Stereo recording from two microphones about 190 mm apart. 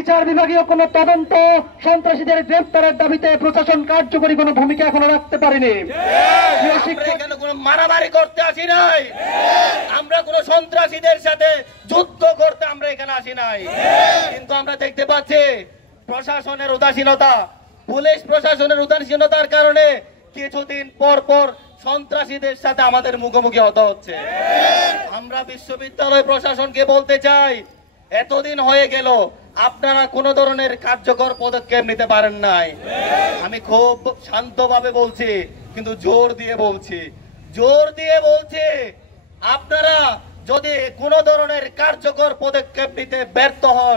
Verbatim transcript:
বিচার বিভাগীয় কোনো তদন্ত সন্ত্রাসীদের গ্রেফতারের দাবিতে প্রশাসন কার্যকরী কোনো ভূমিকা এখনো রাখতে পারেনি। মারামারি করতে আসি নাই, আমরা কোন সন্ত্রাসীদের সাথে যুদ্ধ করতে আমরা এখানে আসি নাই, কিন্তু আমরা দেখতে পাচ্ছি প্রশাসনের উদাসীনতা, পুলিশ প্রশাসনের উদাসীনতার কারণে কিছুদিন পর পর সন্ত্রাসীদের সাথে আমাদের মুখোমুখি হতে হচ্ছে। আমরা বিশ্ববিদ্যালয় প্রশাসনকে বলতে চাই, এতদিন হয়ে গেল আপনারা কোন ধরনের কার্যকর পদক্ষেপ নিতে পারেন নাই। আমি খুব শান্তভাবে বলছি, কিন্তু জোর দিয়ে বলছি, জোর দিয়ে বলছি আপনারা যদি কোন ধরনের কার্যকর পদক্ষেপ নিতে ব্যর্থ হন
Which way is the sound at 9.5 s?
45° left (ahead or behind).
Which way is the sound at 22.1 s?
65° left (ahead or behind).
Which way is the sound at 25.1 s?
65° left (ahead or behind).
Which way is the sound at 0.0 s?
60° left (ahead or behind).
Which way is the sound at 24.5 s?
45° left (ahead or behind).